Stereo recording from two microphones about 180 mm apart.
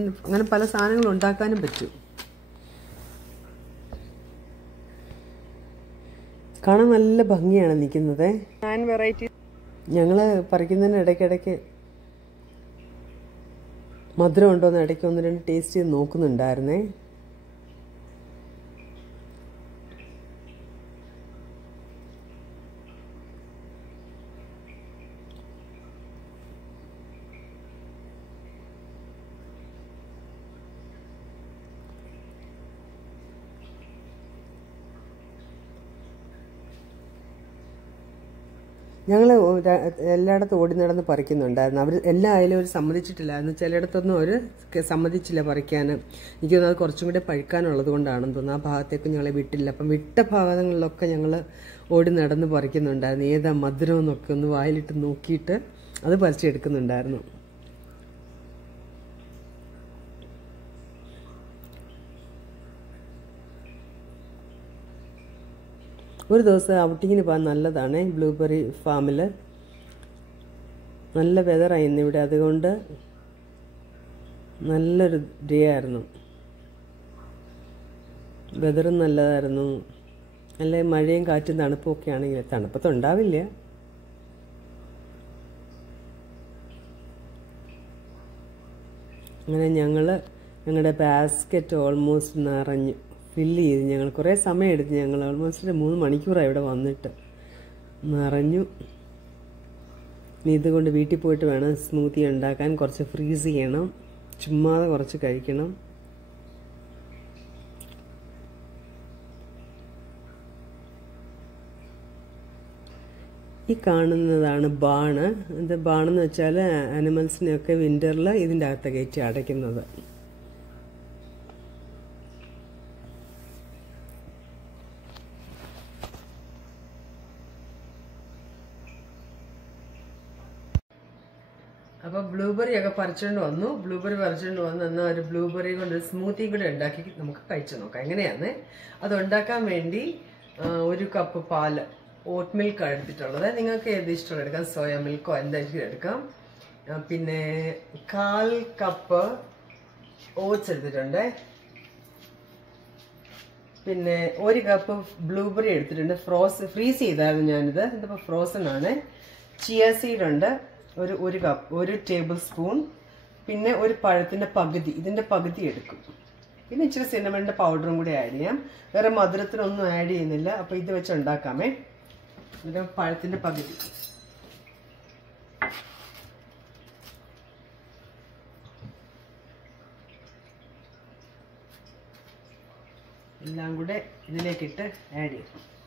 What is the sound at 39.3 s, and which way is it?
Speech, 45° right (ahead or behind).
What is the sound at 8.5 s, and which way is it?
Speech, centre (ahead or behind).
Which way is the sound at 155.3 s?
25° right (ahead or behind).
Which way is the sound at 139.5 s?
5° right (ahead or behind).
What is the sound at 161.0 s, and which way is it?
Speech, 20° right (ahead or behind).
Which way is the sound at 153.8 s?
15° right (ahead or behind).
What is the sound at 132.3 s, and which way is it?
Speech, 5° right (ahead or behind).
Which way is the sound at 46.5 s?
10° right (ahead or behind).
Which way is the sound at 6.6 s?
5° right (ahead or behind).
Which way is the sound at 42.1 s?
15° right (ahead or behind).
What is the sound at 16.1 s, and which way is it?
Speech, 90° right.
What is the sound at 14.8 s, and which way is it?
A woman's voice, 10° right (ahead or behind).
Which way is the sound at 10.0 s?
80° right.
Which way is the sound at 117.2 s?
10° right (ahead or behind).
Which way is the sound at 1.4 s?
Centre (ahead or behind).